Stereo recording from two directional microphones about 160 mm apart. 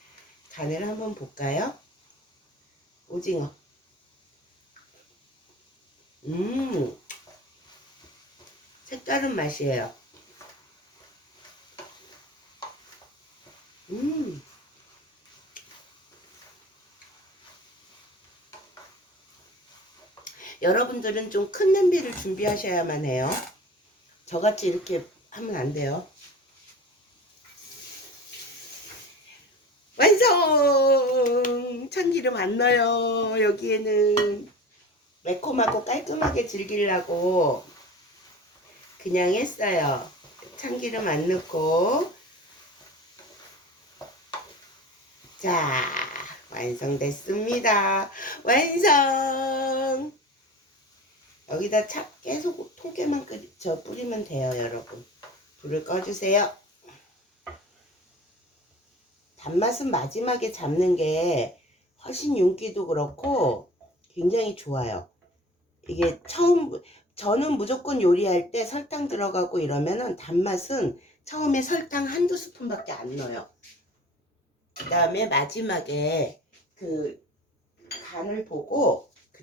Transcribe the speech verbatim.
간을 한번 볼까요? 오징어. 음, 색다른 맛이에요. 음, 여러분들은 좀 큰 냄비를 준비하셔야만 해요. 저같이 이렇게 하면 안 돼요. 완성! 참기름 안 넣어요. 여기에는 매콤하고 깔끔하게 즐기려고 그냥 했어요. 참기름 안 넣고. 자, 완성됐습니다. 완성! 여기다 찹 계속 통깨만 끓이, 저 뿌리면 돼요, 여러분. 불을 꺼주세요. 단맛은 마지막에 잡는 게 훨씬 윤기도 그렇고 굉장히 좋아요. 이게 처음, 저는 무조건 요리할 때 설탕 들어가고 이러면은 단맛은 처음에 설탕 한두 스푼밖에 안 넣어요. 그 다음에 마지막에 그 간을 보고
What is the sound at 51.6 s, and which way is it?
Speech, 55° left (ahead or behind).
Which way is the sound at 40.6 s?
55° left (ahead or behind).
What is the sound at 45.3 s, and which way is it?
Speech, 55° left (ahead or behind).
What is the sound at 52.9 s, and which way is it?
Speech, 45° left (ahead or behind).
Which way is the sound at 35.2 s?
45° left (ahead or behind).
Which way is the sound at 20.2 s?
55° left (ahead or behind).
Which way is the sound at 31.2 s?
60° left (ahead or behind).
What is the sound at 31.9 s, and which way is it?
Speech, 90° left.